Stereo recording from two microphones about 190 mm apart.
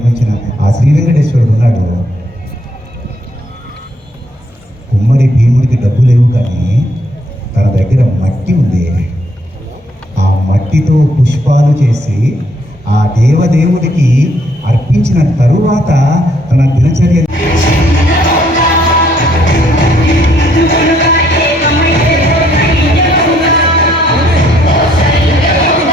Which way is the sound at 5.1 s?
60° right (ahead or behind).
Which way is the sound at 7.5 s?
60° right (ahead or behind).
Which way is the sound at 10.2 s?
60° right (ahead or behind).